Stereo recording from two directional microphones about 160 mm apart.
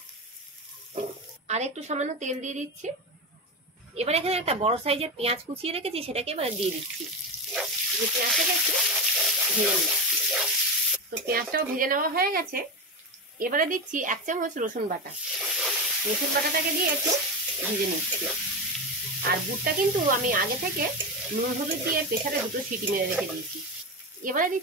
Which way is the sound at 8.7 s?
Centre (ahead or behind).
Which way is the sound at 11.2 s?
65° right (ahead or behind).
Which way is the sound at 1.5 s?
45° right (ahead or behind).